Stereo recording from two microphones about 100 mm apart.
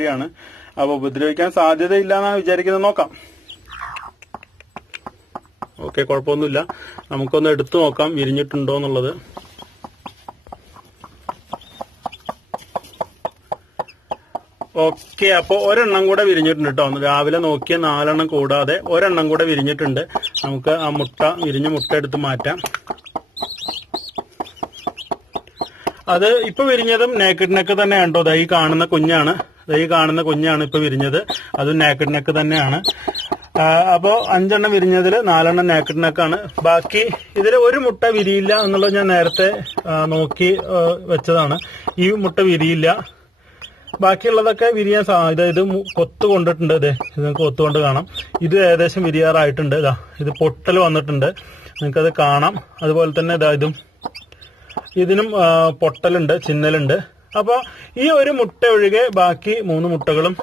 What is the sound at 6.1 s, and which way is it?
Speech, 5° right (ahead or behind).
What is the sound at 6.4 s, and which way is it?
Speech, 25° right (ahead or behind).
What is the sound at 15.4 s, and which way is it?
Speech, 5° right (ahead or behind).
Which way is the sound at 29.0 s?
25° right (ahead or behind).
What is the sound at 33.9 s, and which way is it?
A man's voice, 35° right (ahead or behind).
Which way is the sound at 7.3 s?
10° right (ahead or behind).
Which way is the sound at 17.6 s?
20° right (ahead or behind).